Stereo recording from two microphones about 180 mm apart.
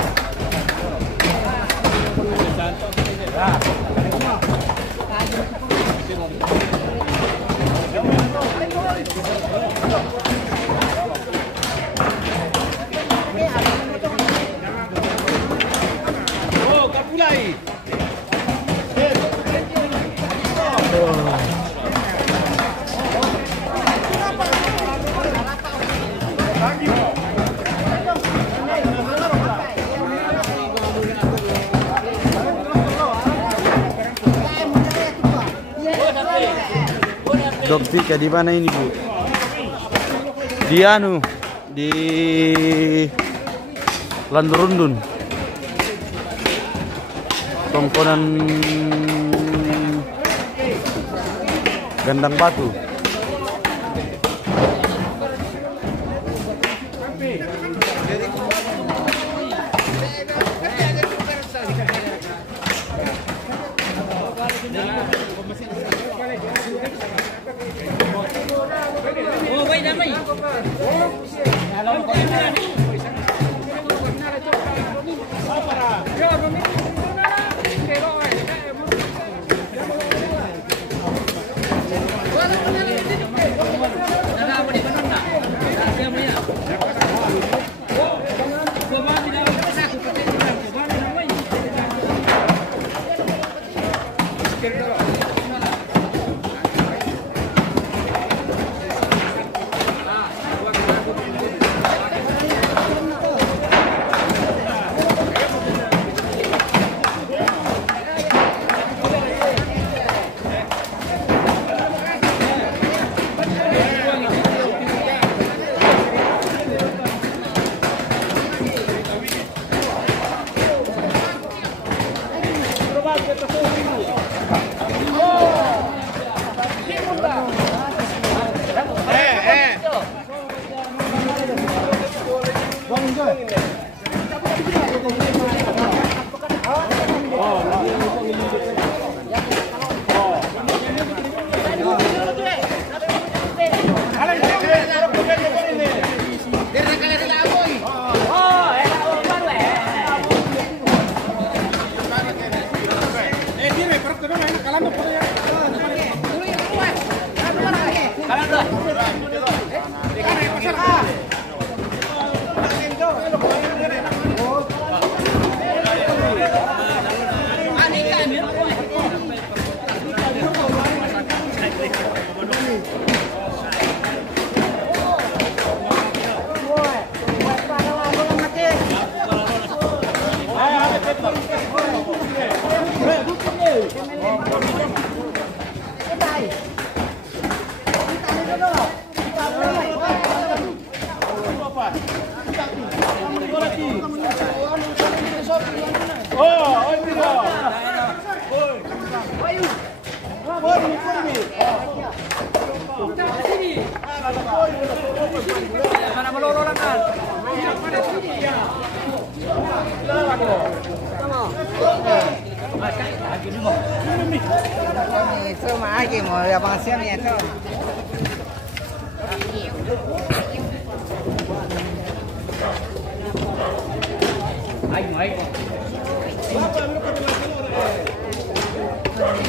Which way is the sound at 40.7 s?
5° left (ahead or behind).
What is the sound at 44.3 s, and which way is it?
Mantra, 5° left (ahead or behind).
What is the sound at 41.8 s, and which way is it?
Mantra, centre (ahead or behind).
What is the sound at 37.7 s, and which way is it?
Speech, 20° left (ahead or behind).